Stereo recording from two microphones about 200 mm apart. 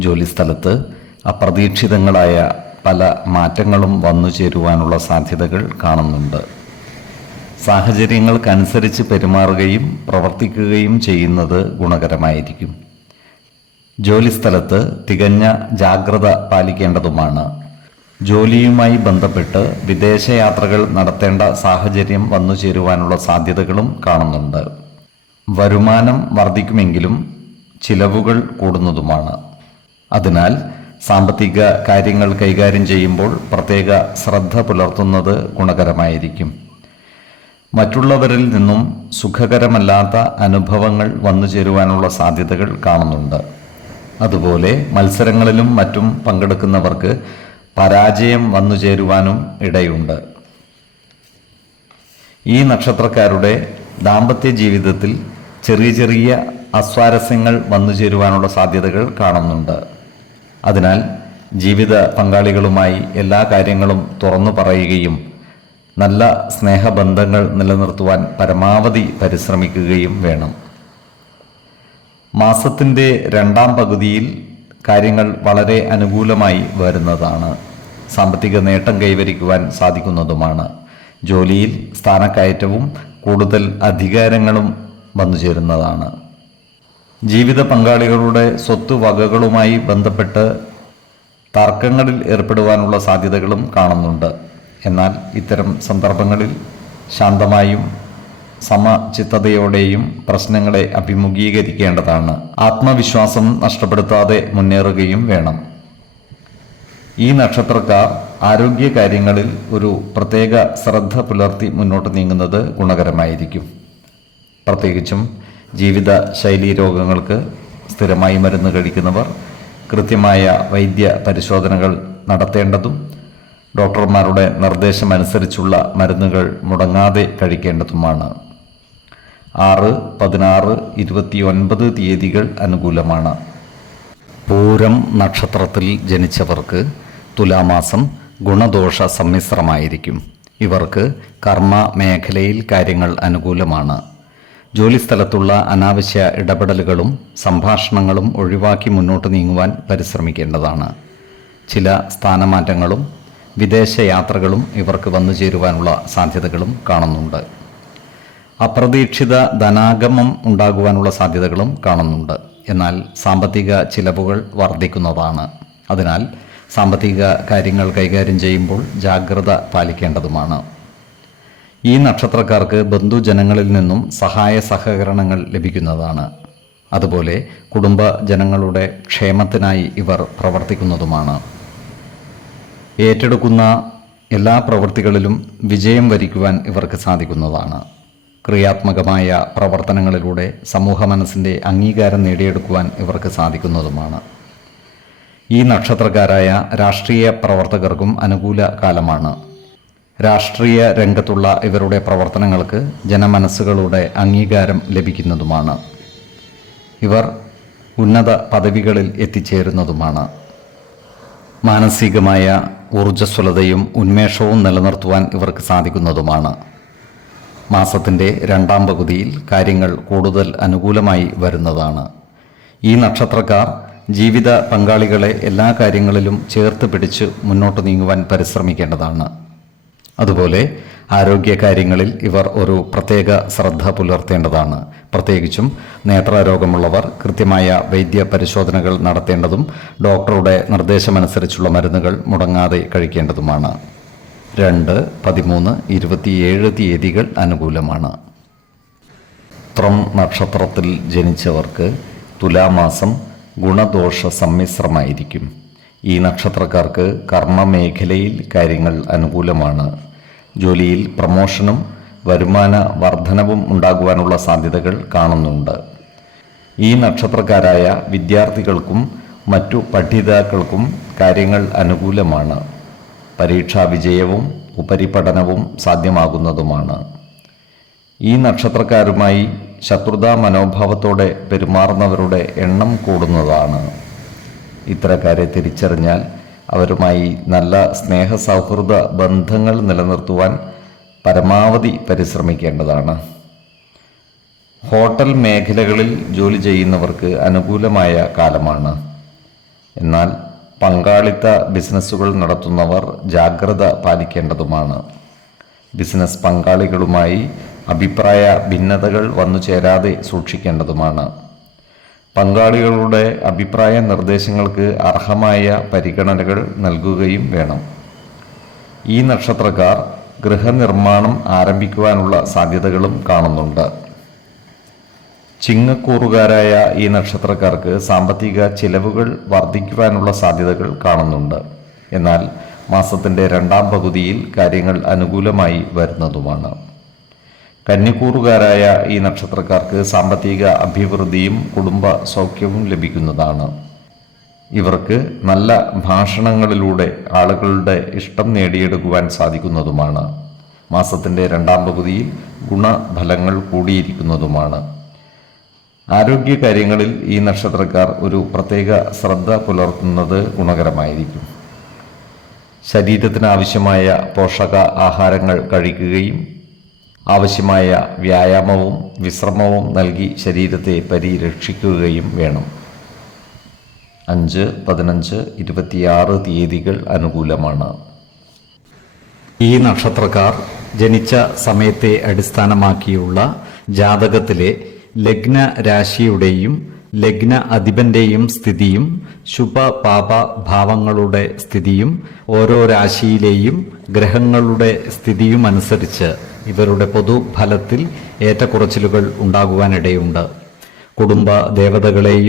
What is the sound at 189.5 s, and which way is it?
Speech, 50° left (ahead or behind).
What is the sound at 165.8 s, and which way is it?
A man's voice, 50° left (ahead or behind).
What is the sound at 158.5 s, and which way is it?
A man's voice, 55° left (ahead or behind).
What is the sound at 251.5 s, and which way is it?
Speech, 55° left (ahead or behind).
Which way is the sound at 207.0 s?
50° left (ahead or behind).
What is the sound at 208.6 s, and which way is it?
Speech, 50° left (ahead or behind).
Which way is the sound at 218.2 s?
50° left (ahead or behind).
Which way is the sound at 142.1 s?
50° left (ahead or behind).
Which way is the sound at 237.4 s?
45° left (ahead or behind).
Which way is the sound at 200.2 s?
50° left (ahead or behind).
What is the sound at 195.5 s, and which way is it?
Speech, 50° left (ahead or behind).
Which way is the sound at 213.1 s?
50° left (ahead or behind).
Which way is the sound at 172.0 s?
55° left (ahead or behind).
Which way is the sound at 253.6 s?
50° left (ahead or behind).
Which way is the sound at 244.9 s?
45° left (ahead or behind).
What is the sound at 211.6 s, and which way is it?
Speech, 50° left (ahead or behind).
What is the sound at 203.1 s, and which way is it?
Speech, 50° left (ahead or behind).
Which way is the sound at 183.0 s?
50° left (ahead or behind).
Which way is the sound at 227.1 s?
50° left (ahead or behind).